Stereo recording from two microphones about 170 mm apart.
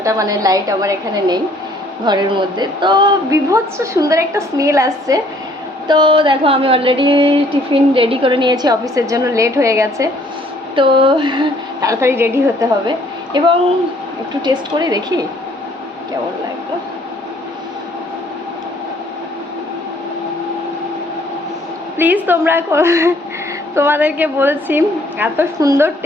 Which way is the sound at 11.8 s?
15° right (ahead or behind).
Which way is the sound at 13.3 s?
25° right (ahead or behind).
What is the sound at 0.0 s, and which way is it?
Speech, 20° right (ahead or behind).